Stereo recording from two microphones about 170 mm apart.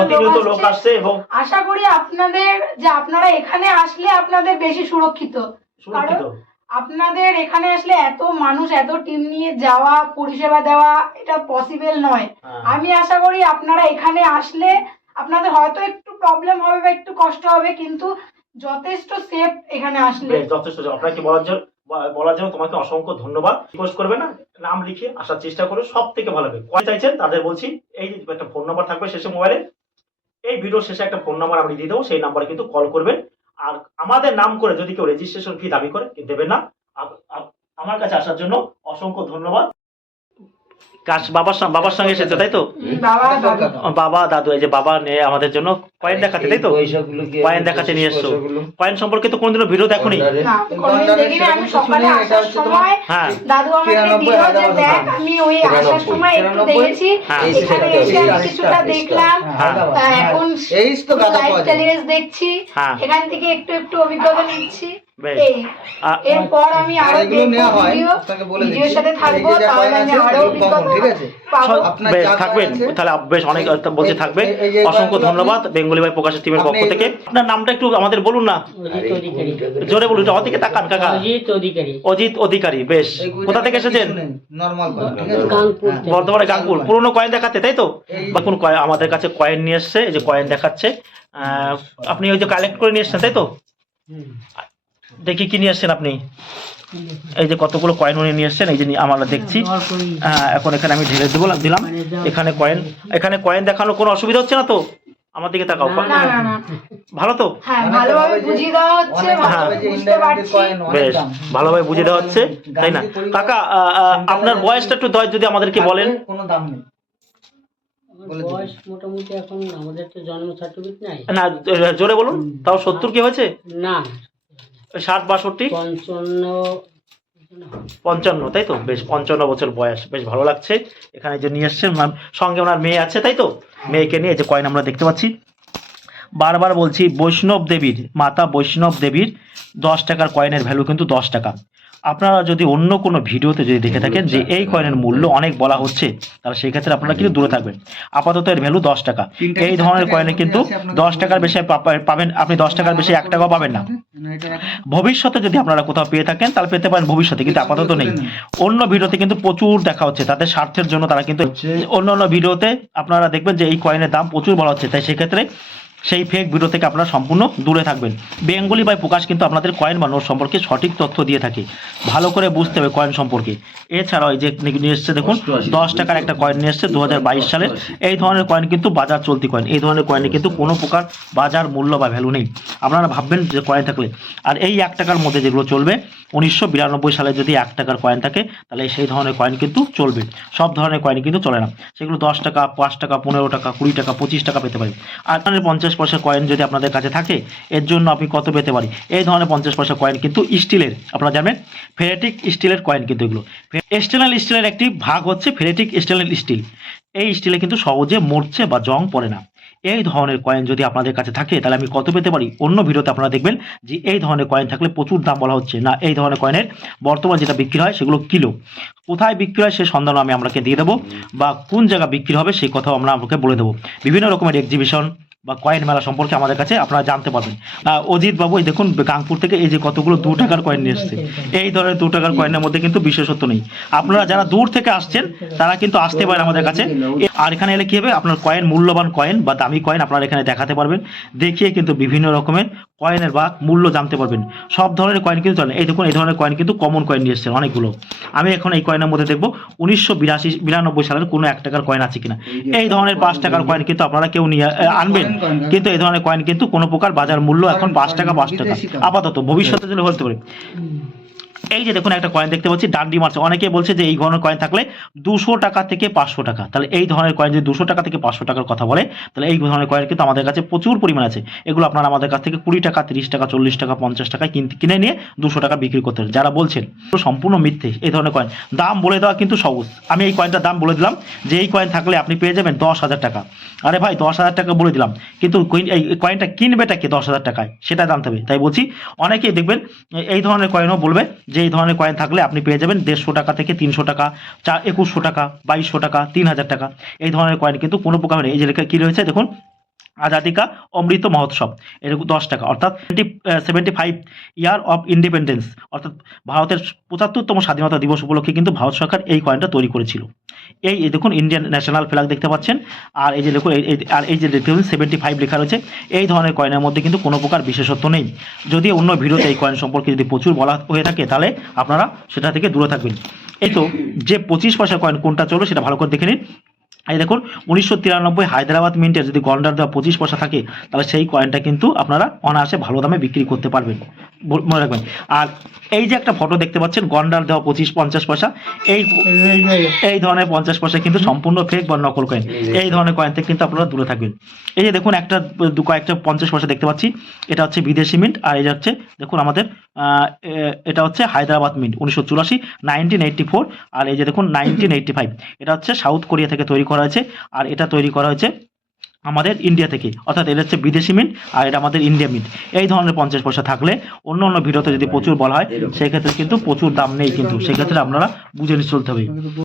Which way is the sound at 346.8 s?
5° left (ahead or behind).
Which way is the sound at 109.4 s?
10° right (ahead or behind).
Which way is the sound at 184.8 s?
Centre (ahead or behind).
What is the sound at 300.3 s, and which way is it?
Speech, centre (ahead or behind).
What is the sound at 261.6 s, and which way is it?
Speech, centre (ahead or behind).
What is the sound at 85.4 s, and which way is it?
Speech, 15° right (ahead or behind).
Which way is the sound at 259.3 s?
10° right (ahead or behind).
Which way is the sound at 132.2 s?
Centre (ahead or behind).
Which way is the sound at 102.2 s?
20° right (ahead or behind).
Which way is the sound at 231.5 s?
5° right (ahead or behind).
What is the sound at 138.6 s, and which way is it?
Speech, 5° right (ahead or behind).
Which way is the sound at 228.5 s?
5° right (ahead or behind).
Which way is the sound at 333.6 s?
5° left (ahead or behind).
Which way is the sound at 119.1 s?
35° right (ahead or behind).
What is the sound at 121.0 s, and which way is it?
Speech, 5° right (ahead or behind).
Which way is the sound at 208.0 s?
5° right (ahead or behind).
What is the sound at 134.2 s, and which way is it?
Speech, 15° right (ahead or behind).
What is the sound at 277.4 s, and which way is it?
Speech, centre (ahead or behind).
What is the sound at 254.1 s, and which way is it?
Speech, centre (ahead or behind).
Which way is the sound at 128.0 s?
5° right (ahead or behind).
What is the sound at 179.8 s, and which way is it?
Speech, 10° left (ahead or behind).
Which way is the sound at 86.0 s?
Centre (ahead or behind).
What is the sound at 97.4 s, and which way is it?
A man's voice, centre (ahead or behind).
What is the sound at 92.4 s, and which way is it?
A man's voice, 5° right (ahead or behind).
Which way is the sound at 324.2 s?
Centre (ahead or behind).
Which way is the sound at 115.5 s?
5° right (ahead or behind).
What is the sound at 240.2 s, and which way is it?
A man's voice, 5° right (ahead or behind).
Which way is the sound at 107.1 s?
10° right (ahead or behind).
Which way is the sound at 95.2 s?
Centre (ahead or behind).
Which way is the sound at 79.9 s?
5° right (ahead or behind).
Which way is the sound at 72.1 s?
5° right (ahead or behind).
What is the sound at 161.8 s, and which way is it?
Speech, centre (ahead or behind).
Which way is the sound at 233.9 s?
5° left (ahead or behind).